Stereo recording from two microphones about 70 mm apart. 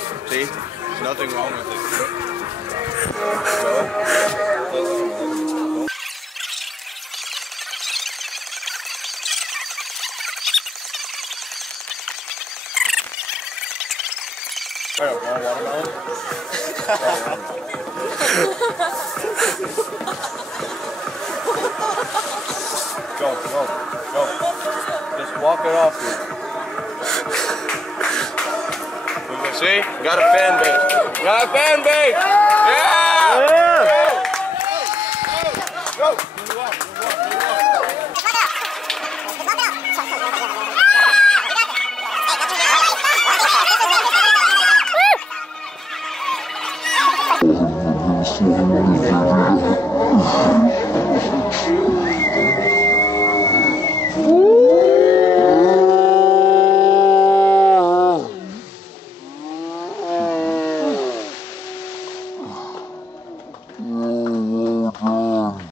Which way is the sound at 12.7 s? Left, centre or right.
Centre.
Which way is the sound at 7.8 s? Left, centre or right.
Centre.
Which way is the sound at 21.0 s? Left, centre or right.
Centre.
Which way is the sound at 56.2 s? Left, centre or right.
Right.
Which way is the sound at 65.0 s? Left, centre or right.
Left.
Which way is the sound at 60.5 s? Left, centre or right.
Left.